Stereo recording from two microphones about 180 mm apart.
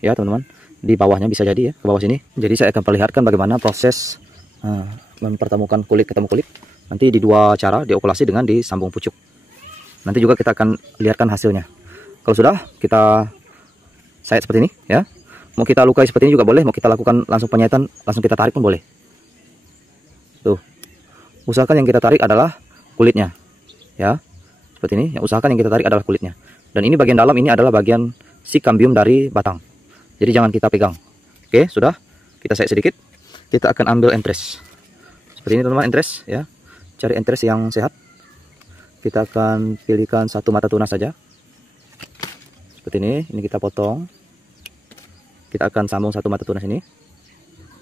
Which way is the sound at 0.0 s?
5° right (ahead or behind).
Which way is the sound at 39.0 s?
15° right (ahead or behind).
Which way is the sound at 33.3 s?
20° left (ahead or behind).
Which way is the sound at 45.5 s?
5° right (ahead or behind).